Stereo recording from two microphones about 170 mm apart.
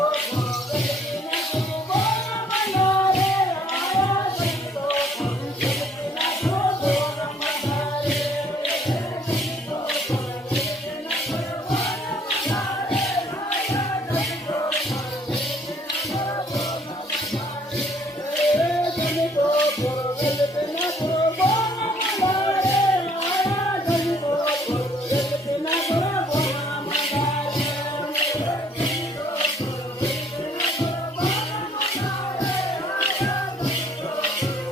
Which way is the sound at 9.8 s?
Centre (ahead or behind).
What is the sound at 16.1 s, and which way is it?
Music, 20° left (ahead or behind).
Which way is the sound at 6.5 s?
20° left (ahead or behind).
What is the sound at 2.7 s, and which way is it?
Music, 20° left (ahead or behind).